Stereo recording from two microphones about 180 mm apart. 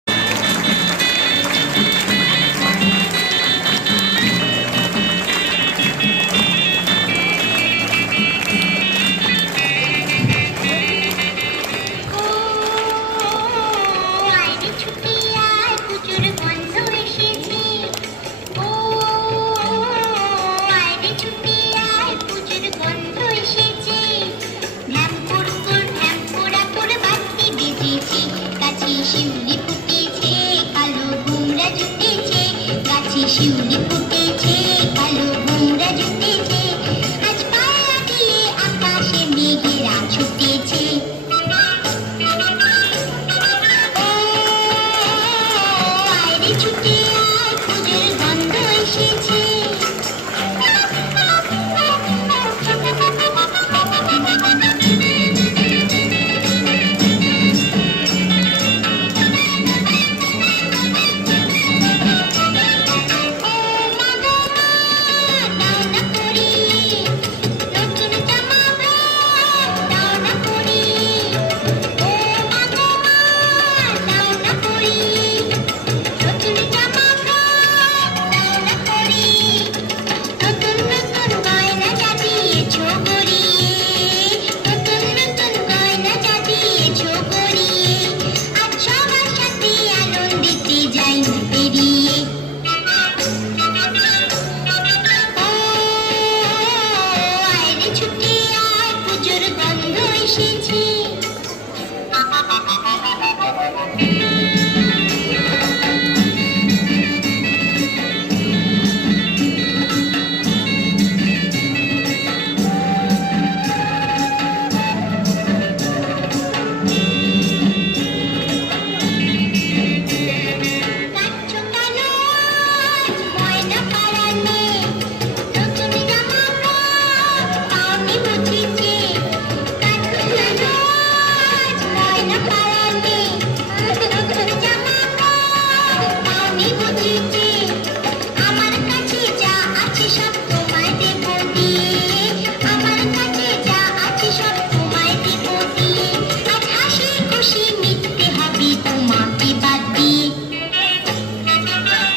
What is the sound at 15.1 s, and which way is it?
Music, 65° left (ahead or behind).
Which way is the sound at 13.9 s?
60° left (ahead or behind).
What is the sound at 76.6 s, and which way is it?
Music, 65° left (ahead or behind).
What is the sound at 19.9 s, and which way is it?
Music, 65° left (ahead or behind).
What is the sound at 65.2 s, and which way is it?
Music, 60° left (ahead or behind).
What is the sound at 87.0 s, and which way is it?
Music, 60° left (ahead or behind).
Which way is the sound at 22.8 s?
60° left (ahead or behind).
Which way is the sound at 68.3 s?
60° left (ahead or behind).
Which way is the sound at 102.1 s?
65° left (ahead or behind).